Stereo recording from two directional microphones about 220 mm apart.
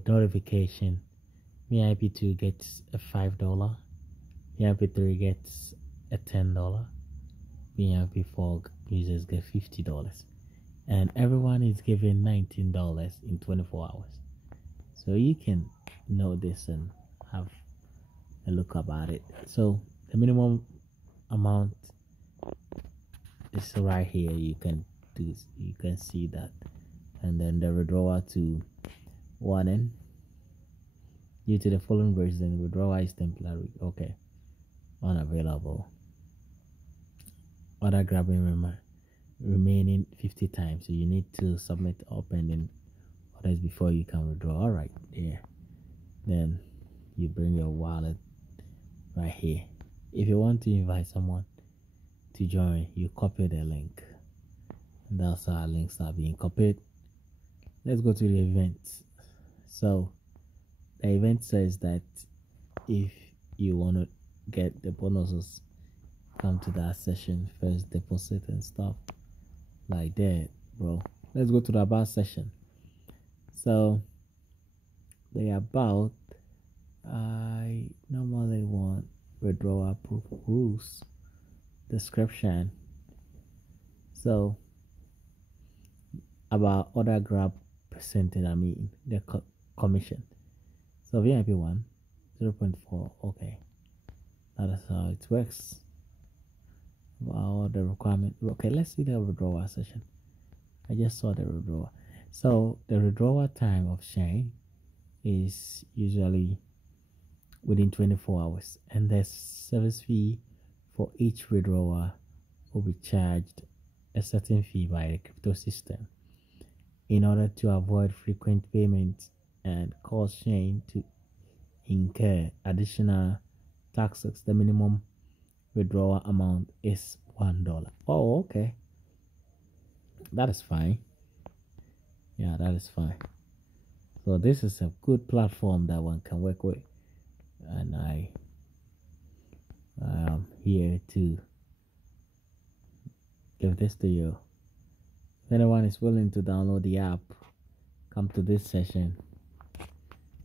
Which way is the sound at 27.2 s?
20° left (ahead or behind).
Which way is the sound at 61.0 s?
10° left (ahead or behind).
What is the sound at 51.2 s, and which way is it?
Speech, 20° left (ahead or behind).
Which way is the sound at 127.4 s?
30° left (ahead or behind).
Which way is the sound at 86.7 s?
30° left (ahead or behind).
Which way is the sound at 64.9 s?
30° left (ahead or behind).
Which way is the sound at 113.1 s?
30° left (ahead or behind).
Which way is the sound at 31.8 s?
25° left (ahead or behind).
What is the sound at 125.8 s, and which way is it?
Speech, 25° left (ahead or behind).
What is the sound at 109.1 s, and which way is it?
Speech, 5° left (ahead or behind).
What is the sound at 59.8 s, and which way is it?
Speech, 20° left (ahead or behind).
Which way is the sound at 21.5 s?
5° left (ahead or behind).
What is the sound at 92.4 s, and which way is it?
Speech, 25° left (ahead or behind).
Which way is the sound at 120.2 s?
5° left (ahead or behind).